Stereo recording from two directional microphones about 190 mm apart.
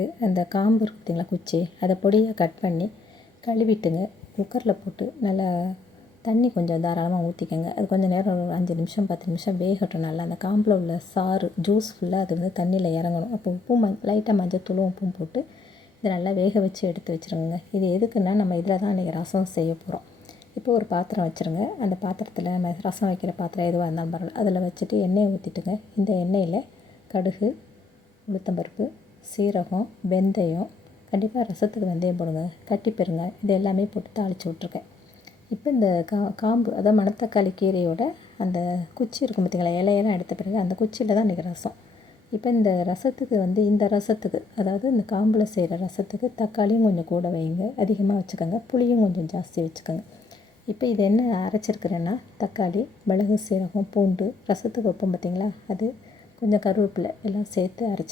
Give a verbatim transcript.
அந்த காம்பு இருக்குதுங்களா குச்சி அதை பொடியாக கட் பண்ணி கழுவிட்டுங்க குக்கரில் போட்டு நல்லா தண்ணி கொஞ்சம் தாராளமாக ஊற்றிக்கங்க. அது கொஞ்சம் நேரம் ஒரு அஞ்சு நிமிஷம் பத்து நிமிஷம் வேகட்டும். நல்லா அந்த காம்பில் உள்ள சாறு ஜூஸ் ஃபுல்லாக அது வந்து தண்ணியில் இறங்கணும். அப்போ உப்பும் மஞ் லைட்டாக மஞ்சத்தூளும் உப்பும் போட்டு இதை நல்லா வேக வச்சு எடுத்து வச்சுருங்க. இது எதுக்குன்னா நம்ம இதில் தான் இன்றைக்கி ரசம் செய்ய போகிறோம். இப்போ ஒரு பாத்திரம் வச்சுருங்க. அந்த பாத்திரத்தில் நம்ம ரசம் வைக்கிற பாத்திரம் எதுவாக இருந்தாலும் பரவாயில்ல, அதில் வச்சுட்டு எண்ணெயை ஊற்றிட்டுங்க. இந்த எண்ணெயில் கடுகு, உளுத்தம்பருப்பு, சீரகம், வெந்தயம், கண்டிப்பாக ரசத்துக்கு வெந்தயம் போடுங்க, கட்டி பெருங்காயம், இது எல்லாமே போட்டு தாளித்து விட்ருக்கேன். இப்போ இந்த கா காம்பு அதாவது மணத்தக்காளி கீரையோட அந்த குச்சி இருக்கும் பார்த்திங்களா, இலையெல்லாம் எடுத்த பிறகு அந்த குச்சியில் தான் இன்றைக்கி ரசம். இப்போ இந்த ரசத்துக்கு வந்து இந்த ரசத்துக்கு அதாவது இந்த காம்பில் செய்கிற ரசத்துக்கு தக்காளியும் கொஞ்சம் கூட வைங்க, அதிகமாக வச்சுக்கோங்க, புளியும் கொஞ்சம் ஜாஸ்தி வச்சுக்கோங்க. இப்போ இது என்ன அரைச்சிருக்கிறேன்னா தக்காளி, மிளகு, சீரகம், பூண்டு, ரசத்துக்கு வைப்போம் பார்த்திங்களா, அது கொஞ்சம் கருவேப்பிலை எல்லாம் சேர்த்து அரைச்சி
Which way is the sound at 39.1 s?
20° left (ahead or behind).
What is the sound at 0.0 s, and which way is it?
A woman's voice, 20° left (ahead or behind).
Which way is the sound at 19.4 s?
25° left (ahead or behind).